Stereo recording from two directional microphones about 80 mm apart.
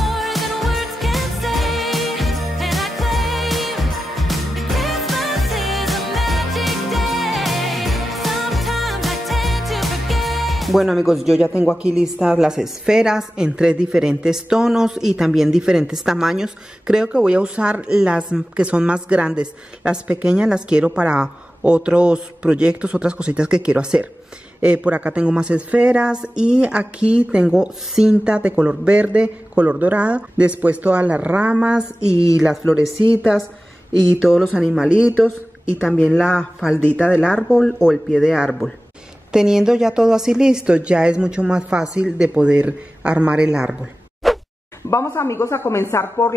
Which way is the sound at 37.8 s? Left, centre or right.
Centre.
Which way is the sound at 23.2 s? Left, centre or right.
Centre.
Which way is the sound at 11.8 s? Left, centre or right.
Centre.